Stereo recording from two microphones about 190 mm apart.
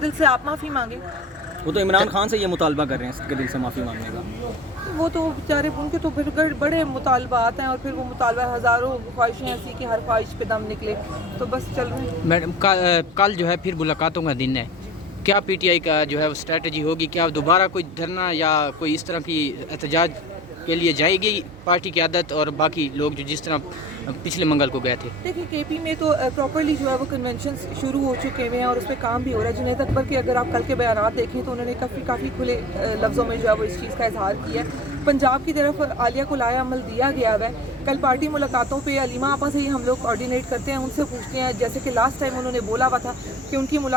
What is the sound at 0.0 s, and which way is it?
Speech, 35° right (ahead or behind).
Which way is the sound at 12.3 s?
20° left (ahead or behind).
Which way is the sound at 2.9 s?
45° right (ahead or behind).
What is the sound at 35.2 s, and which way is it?
A woman's voice, 20° right (ahead or behind).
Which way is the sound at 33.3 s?
20° right (ahead or behind).